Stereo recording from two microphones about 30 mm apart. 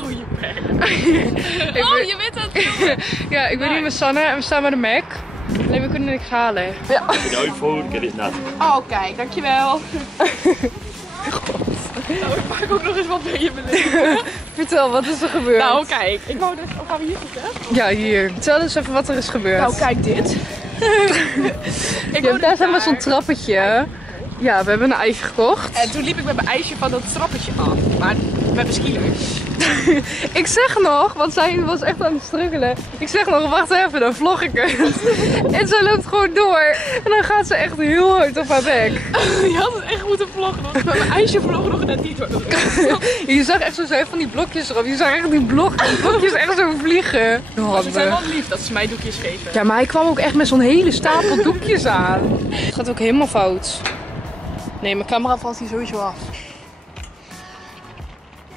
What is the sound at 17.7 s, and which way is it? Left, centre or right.
Speech, centre.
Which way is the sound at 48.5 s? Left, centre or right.
Right.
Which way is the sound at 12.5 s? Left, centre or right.
Right.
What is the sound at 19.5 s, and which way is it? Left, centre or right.
Speech, centre.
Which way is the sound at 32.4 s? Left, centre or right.
Left.